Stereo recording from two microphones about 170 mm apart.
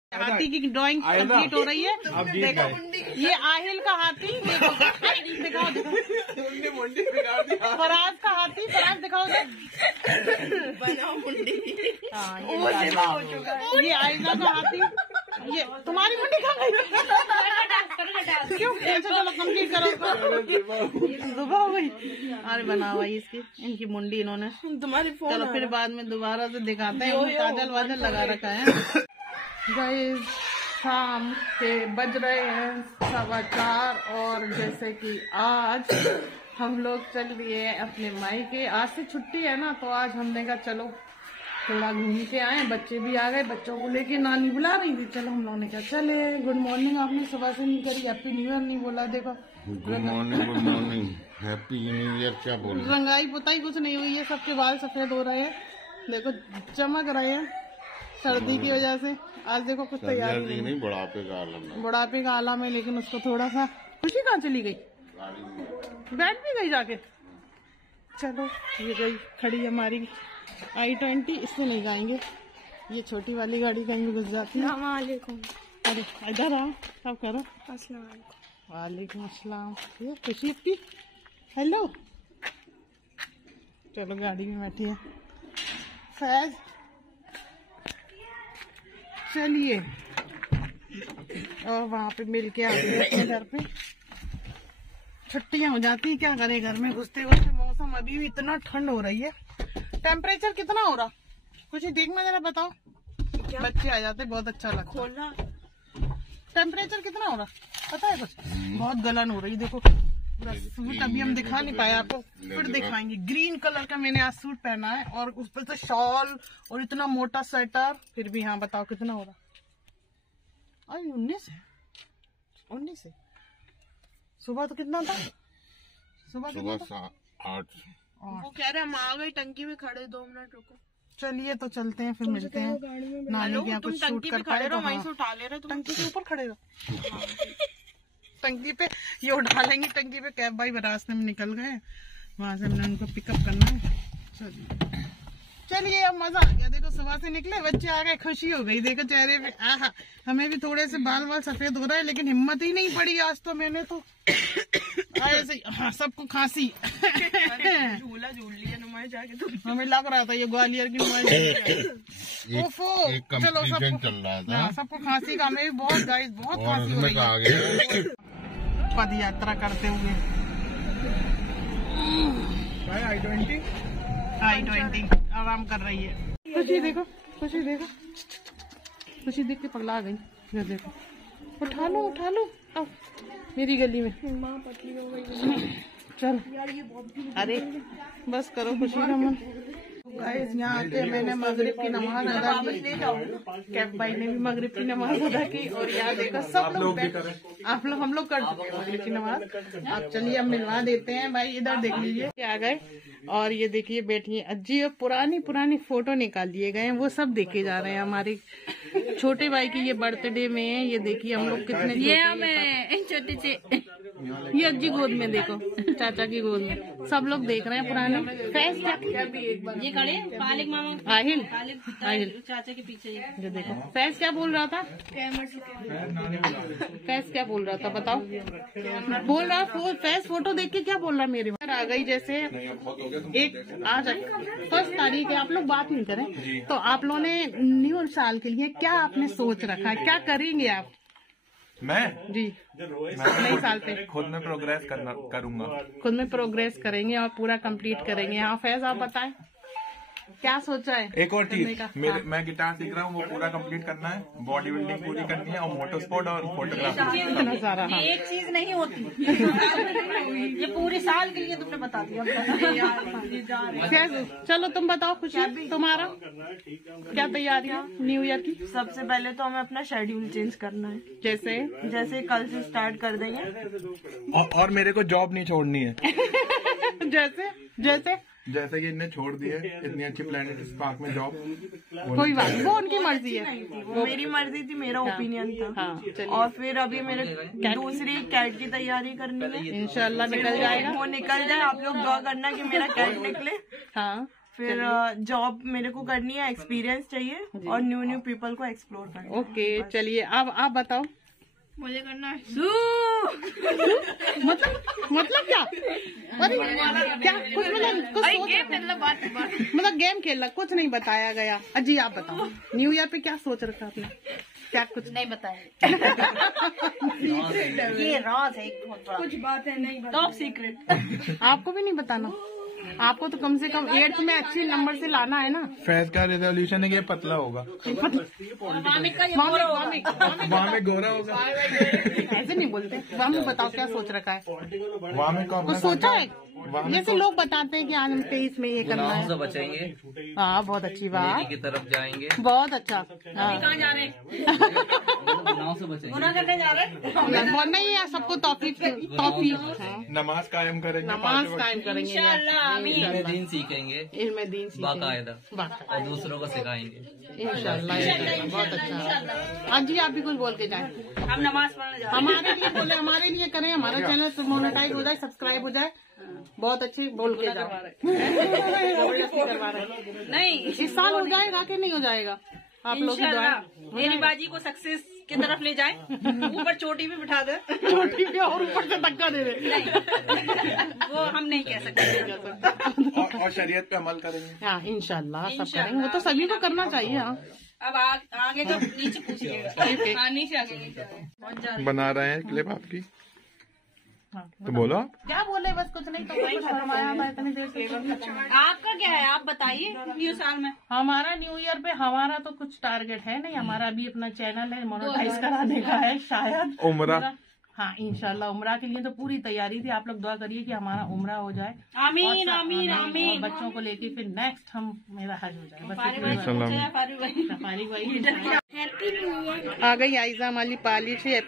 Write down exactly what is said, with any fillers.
हाथी की drawing complete हो रही है। ये आहिल का हाथी देखो, दिखाओ मुंडी बिगाड़ दी। फराज का हाथी, फराज दिखाओ बनाओ मुंडी। हाँ ये ये आयजा का हाथी, ये तुम्हारी मुंडी कहाँ गई? क्यों? चलो कंप्लीट करो। सुबह हो गई। अरे बनाओ भाई इसकी, इनकी मुंडी इन्होंने। तुम्हारी चलो फिर बाद में दोबारा से दिखाते हैं। काजल वाजल लगा रखा है। गाइस शाम के बज रहे हैं सवा चार और जैसे कि आज हम लोग चल दिए अपने मायके। आज से छुट्टी है ना, तो आज हमने कहा चलो थोड़ा घूम के आए। बच्चे भी आ गए, बच्चों को लेके नानी बुला रही थी। चलो हम लोगों ने कहा चले। गुड मॉर्निंग आपने सुबह से नहीं करी, हैप्पी न्यू ईयर नहीं बोला। देखो good morning good morning happy new year क्या बोल। रंगाई पुताई कुछ नहीं हुई है, सबके बाल सफेद हो रहे हैं। देखो चमक रहे हैं सर्दी की वजह से। आज देखो कुछ तैयारी नहीं, नहीं बुढ़ापे का आलम है, बुढ़ापे का आलम है। लेकिन उसको थोड़ा सा। खुशी कहाँ चली गई? बैठ भी गई जाके। चलो ये गई खड़ी हमारी आई ट्वेंटी, इससे नहीं जाएंगे। ये छोटी वाली गाड़ी कहीं भी घुस जाती है। अस्सलामुअलैकुम। अरे इधर आओ, सब करो। अस्सलामुअलैकुम। वालेकुम अस्सलाम। ये खुशी अपनी हेलो। चलो गाड़ी में बैठी है फैज। चलिए और वहाँ पे मिल के आते हैं घर पे। छुट्टियां हो जाती, क्या करें घर में घुसते घुसते। मौसम अभी भी इतना ठंड हो रही है। टेम्परेचर कितना हो रहा कुछ देखना जरा बताओ। बच्चे आ जाते बहुत अच्छा लगता। खोलना टेम्परेचर कितना हो रहा पता है कुछ? बहुत गलन हो रही। देखो सूट अभी हम दिखा नहीं पाए आपको, फिर दिखाएंगे। ग्रीन कलर का मैंने आज सूट पहना है और उस पर से शॉल और इतना मोटा स्वेटर। फिर भी हाँ बताओ कितना हो रहा? अरे उन्नीस है, उन्नीस है। सुबह तो कितना था? सुबह सुबह आठ। वो कह रहे हम आ गए, टंकी में खड़े, दो मिनट रुको। चलिए तो चलते हैं, फिर मिलते हैं। नानी के यहाँ कुछ शूट कर खड़े रहो, वहीं से उठा ले रहे। टंकी के ऊपर खड़े रहो। टंकी पे ये उठा लेंगे। टंकी पे कैब भाई रास्ते में निकल गए, वहां से हमने उनको पिकअप करना है। चलिए चलिए अब मजा आ गया। देखो सुबह से निकले, बच्चे आ गए, खुशी हो गई। देखो चेहरे पे। आहा हमें भी थोड़े से बाल बाल सफेद हो रहा है, लेकिन हिम्मत ही नहीं पड़ी आज तो। मैंने तो ऐसे हाँ, सबको खांसी झूला झूल लिया नुमाइश जाके। तो हमें लग रहा था ये ग्वालियर की नुमाइश। चलो सबको चल रहा था, सबको खांसी का। हमें भी बहुत गाइस बहुत खांसी हो रही है पद यात्रा करते हुए। आई ट्वेंटी आई ट्वेंटी आराम कर रही है। खुशी देखो, खुशी देखो, खुशी देख के पगला गई। ये देखो उठा लो उठा लो। अब मेरी गली में माँ पतली हो गई। चल अरे बस करो खुशी का मन। गाइस यहाँ आके मैंने मगरिब की नमाज अदा की। कैब भाई ने भी मगरिब की नमाज अदा की। और यहाँ देखो सब लोग आप लोग हम लोग कर चुके हैं मगरिब की नमाज। आप चलिए अब मिलवा देते हैं। भाई इधर देख लीजिए क्या गए। और ये देखिए बैठी है अज्जी, और पुरानी पुरानी फोटो निकाल लिए गए हैं, वो सब देखे जा रहे हैं। हमारे छोटे भाई की ये बर्थडे में है। ये देखिए हम लोग कितने ये हमें छोटे से ये अज्जी गोद में देखो, चाचा की गोद में सब लोग देख रहे हैं पुराने। फैस क्या भी एक बार ये खड़े पालिक मामा आहिल आहिल चाचा के पीछे। जो देखो फैज क्या बोल रहा था, फैज क्या बोल रहा था बताओ, बोल रहा फैज फोटो देख के क्या बोल रहा मेरे बार आ गई। जैसे एक आज फर्स्ट तारीख है, आप लोग बात नहीं करें तो आप लोगों ने न्यू साल के लिए क्या आपने सोच रखा, क्या करेंगे आप? मैं जी नए साल पे खुद में प्रोग्रेस करना करूंगा, खुद में प्रोग्रेस करेंगे और पूरा कंप्लीट करेंगे। हाँ फैज आप बताएं क्या सोचा है? एक और चीज मेरे मैं गिटार सीख रहा हूँ, वो पूरा कंप्लीट करना है, बॉडी बिल्डिंग पूरी करनी है और मोटर स्पोर्ट और फोटोग्राफी सारा। ये एक चीज नहीं होती, ये पूरे साल के लिए तुमने बता दिया। चलो तुम बताओ खुशी, तुम्हारा क्या तैयारी है न्यू ईयर की? सबसे पहले तो हमें अपना शेड्यूल चेंज करना है, जैसे जैसे कल से स्टार्ट कर देंगे। और, और मेरे को जॉब नहीं छोड़नी है। जैसे जैसे जैसे कि इन्हें छोड़ दिए इतनी अच्छी प्लैनेट स्पार्क में जॉब, कोई बात नहीं, वो उनकी मर्जी है, वो मेरी मर्जी थी, मेरा ओपिनियन था। हाँ, और फिर अभी मेरे दूसरी कैट की तैयारी करनी है, इंशाल्लाह निकल जाएगा, वो निकल जाए। आप लोग दुआ करना कि मेरा कैट निकले। हाँ फिर जॉब मेरे को करनी है, एक्सपीरियंस चाहिए और न्यू न्यू पीपल को एक्सप्लोर करना। ओके चलिए अब आप बताओ। मुझे करना है मतलब मतलब क्या? अरे क्या कुछ मतलब कुछ गेम खेलना, बात मतलब गेम खेलना, कुछ नहीं बताया गया। अजी आप बताओ न्यू ईयर पे क्या सोच रखा आपने? क्या कुछ नहीं बताया? ये राज है, कुछ बात है नहीं, टॉप सीक्रेट। आपको भी नहीं बताना? आपको तो कम से कम एट्थ में अच्छे नंबर से लाना है ना। फैज का रेजोल्यूशन है कि पतला होगा, वहाँ में गोरा होगा। ऐसे नहीं बोलते। वहाँ में बताओ क्या सोच रखा है? वहाँ में कुछ सोचा है? जैसे लोग बताते हैं कि आज हम तेईस में ये करना है, बचेंगे। हाँ बहुत अच्छी बात, की तरफ जाएंगे, बहुत अच्छा। कहाँ जा रहे हैं? गुनाहों से बचेंगे, गुनाह करने जा रहे हैं नहीं यार, सबको तौफीक तौफीक नमाज कायम करेंगे, नमाज कायम करेंगे, इल्मे दीन सीखेंगे, इल्मे दीन बाकायदा, और दूसरों को सिखाएंगे इंशाल्लाह। बहुत अच्छा। आज जी आप भी कुछ बोल के जाए। हम नमाज पढ़ने जा रहे हैं, हमारे लिए बोले, हमारे लिए करें, हमारा चैनल मोनेटाइज हो जाए, सब्सक्राइब हो जाए। बहुत अच्छी बोल के जा नहीं, इस साल हो जाएगा कि नहीं हो जाएगा? आप लोग मेरी बाजी को सक्सेस की तरफ ले जाए, ऊपर चोटी भी बिठा दे, चोटी पे और ऊपर से धक्का दे दे, वो हम नहीं कह सकते। और, और शरीयत पे अमल करेंगे। हाँ इंशाल्लाह सब करेंगे, वो तो सभी को करना चाहिए। हाँ अब आ, आगे तो नीचे पूछिएगा। हाँ नीचे आगे बना रहे हैं क्लिप आपकी। हाँ, तो बोलो आप क्या बोले, बस कुछ नहीं तो वही फरमाया मैं इतनी देर से। आपका क्या है आप बताइए न्यू साल में? हमारा न्यू ईयर पे हमारा तो कुछ टारगेट है नहीं, हमारा अभी अपना चैनल है मोनेटाइज कराने का है शायद। उम्रा हाँ इंशाल्लाह, उम्रा के लिए तो पूरी तैयारी थी। आप लोग दुआ करिए कि हमारा उम्रा हो जाए। आमीन आमीन आमीन। बच्चों को लेके फिर नेक्स्ट हम मेरा हज हो जाए। आ गई आइजा हमारी पाली से।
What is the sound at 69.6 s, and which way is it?
A woman's voice, 40° left (ahead or behind).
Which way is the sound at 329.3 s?
15° left (ahead or behind).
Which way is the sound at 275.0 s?
35° left (ahead or behind).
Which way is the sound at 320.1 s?
5° left (ahead or behind).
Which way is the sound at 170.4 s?
90° left.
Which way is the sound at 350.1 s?
20° left (ahead or behind).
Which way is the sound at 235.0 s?
25° left (ahead or behind).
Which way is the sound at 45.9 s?
30° left (ahead or behind).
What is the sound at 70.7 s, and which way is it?
Speech, 40° left (ahead or behind).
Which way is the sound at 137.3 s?
30° left (ahead or behind).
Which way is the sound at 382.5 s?
10° right (ahead or behind).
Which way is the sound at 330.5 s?
90° left.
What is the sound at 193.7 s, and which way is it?
A woman's voice, 5° left (ahead or behind).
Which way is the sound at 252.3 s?
Centre (ahead or behind).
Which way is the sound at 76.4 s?
40° left (ahead or behind).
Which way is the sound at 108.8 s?
25° left (ahead or behind).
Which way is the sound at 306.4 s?
20° left (ahead or behind).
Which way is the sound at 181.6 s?
Centre (ahead or behind).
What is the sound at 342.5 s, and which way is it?
A woman's voice, 25° left (ahead or behind).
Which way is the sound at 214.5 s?
10° right (ahead or behind).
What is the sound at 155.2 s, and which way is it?
Speech, 25° left (ahead or behind).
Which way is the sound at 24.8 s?
35° right (ahead or behind).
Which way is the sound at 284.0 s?
Centre (ahead or behind).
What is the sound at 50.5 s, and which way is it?
A man's voice, 20° left (ahead or behind).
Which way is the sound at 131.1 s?
15° left (ahead or behind).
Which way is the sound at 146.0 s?
20° left (ahead or behind).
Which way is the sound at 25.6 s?
10° right (ahead or behind).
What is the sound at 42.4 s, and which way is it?
A woman's voice, 15° left (ahead or behind).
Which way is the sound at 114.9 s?
25° left (ahead or behind).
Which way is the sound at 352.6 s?
15° right (ahead or behind).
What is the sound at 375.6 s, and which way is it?
A woman's voice, centre (ahead or behind).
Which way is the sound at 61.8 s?
20° left (ahead or behind).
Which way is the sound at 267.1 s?
5° left (ahead or behind).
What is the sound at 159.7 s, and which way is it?
Speech, 15° left (ahead or behind).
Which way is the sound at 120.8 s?
25° left (ahead or behind).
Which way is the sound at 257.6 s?
15° left (ahead or behind).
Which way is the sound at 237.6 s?
20° left (ahead or behind).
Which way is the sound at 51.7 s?
40° right (ahead or behind).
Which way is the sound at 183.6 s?
10° left (ahead or behind).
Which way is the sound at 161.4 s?
45° left (ahead or behind).